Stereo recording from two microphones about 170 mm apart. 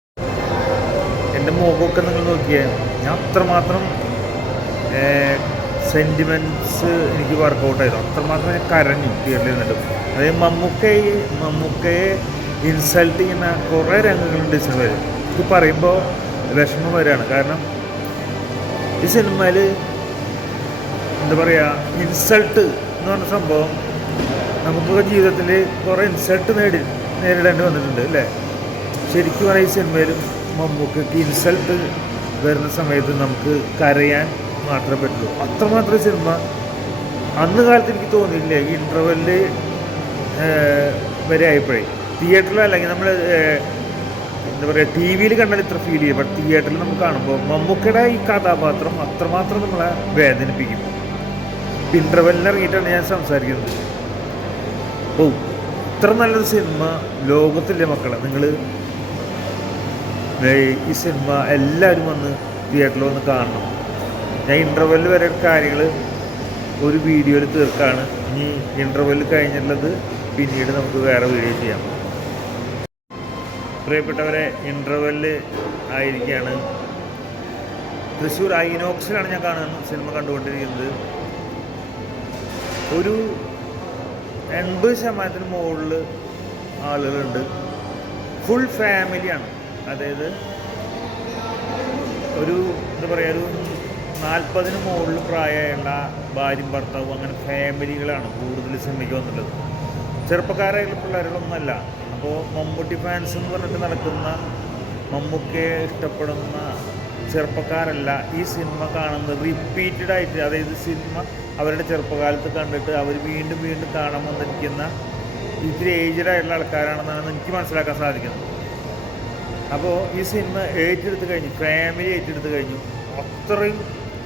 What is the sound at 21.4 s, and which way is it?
Speech, 10° right (ahead or behind).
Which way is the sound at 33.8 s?
10° right (ahead or behind).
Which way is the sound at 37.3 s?
10° right (ahead or behind).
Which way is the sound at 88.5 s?
15° right (ahead or behind).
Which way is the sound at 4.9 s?
15° right (ahead or behind).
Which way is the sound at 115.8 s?
15° right (ahead or behind).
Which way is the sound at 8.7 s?
10° right (ahead or behind).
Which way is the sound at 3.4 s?
10° right (ahead or behind).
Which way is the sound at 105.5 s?
15° right (ahead or behind).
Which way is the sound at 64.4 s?
15° right (ahead or behind).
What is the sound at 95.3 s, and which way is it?
Speech, 10° right (ahead or behind).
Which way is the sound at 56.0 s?
10° right (ahead or behind).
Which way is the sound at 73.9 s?
10° right (ahead or behind).